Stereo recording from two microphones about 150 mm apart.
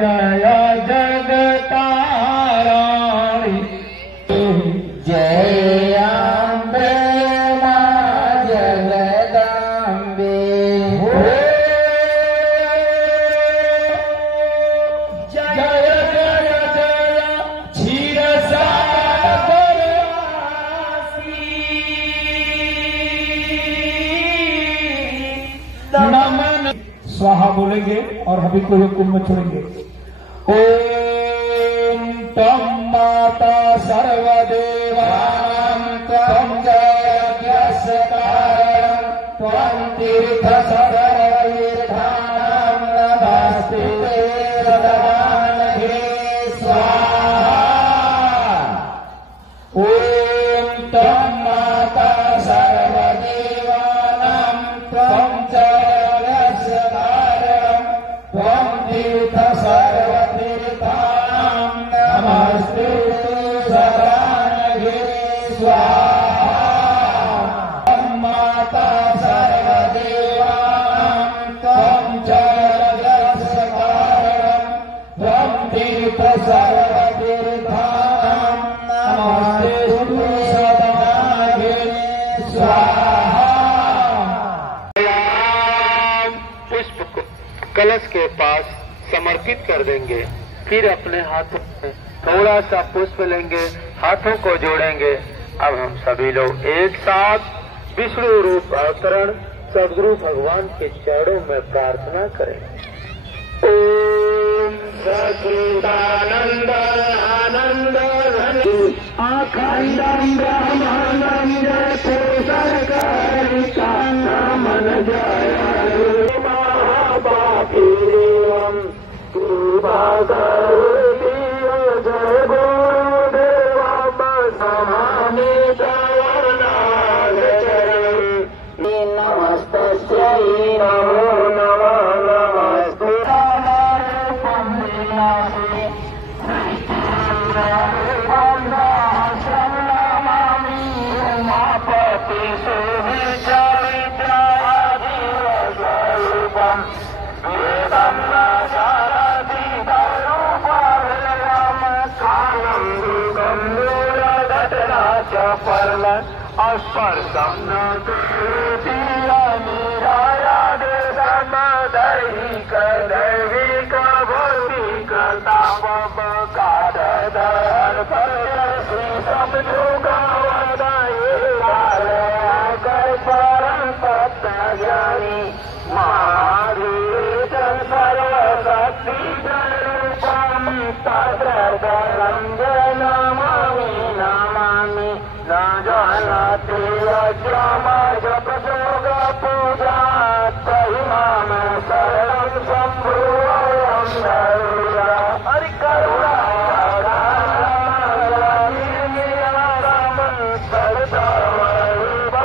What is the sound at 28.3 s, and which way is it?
A man's voice, 35° right (ahead or behind).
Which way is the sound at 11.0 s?
25° right (ahead or behind).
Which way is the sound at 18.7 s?
25° right (ahead or behind).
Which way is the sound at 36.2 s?
25° right (ahead or behind).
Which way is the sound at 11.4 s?
30° right (ahead or behind).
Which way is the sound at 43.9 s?
25° right (ahead or behind).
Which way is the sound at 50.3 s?
50° right (ahead or behind).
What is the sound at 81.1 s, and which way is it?
Chant, 25° right (ahead or behind).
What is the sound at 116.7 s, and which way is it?
Chant, 40° right (ahead or behind).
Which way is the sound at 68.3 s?
45° right (ahead or behind).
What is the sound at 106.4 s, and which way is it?
Chant, 65° right (ahead or behind).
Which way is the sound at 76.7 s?
25° right (ahead or behind).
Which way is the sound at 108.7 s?
25° left (ahead or behind).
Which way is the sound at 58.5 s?
25° right (ahead or behind).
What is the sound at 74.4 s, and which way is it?
Music, 20° right (ahead or behind).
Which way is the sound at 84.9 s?
55° left (ahead or behind).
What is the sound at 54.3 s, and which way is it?
Mantra, 20° right (ahead or behind).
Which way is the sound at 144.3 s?
25° left (ahead or behind).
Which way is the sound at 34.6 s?
45° right (ahead or behind).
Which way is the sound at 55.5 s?
50° right (ahead or behind).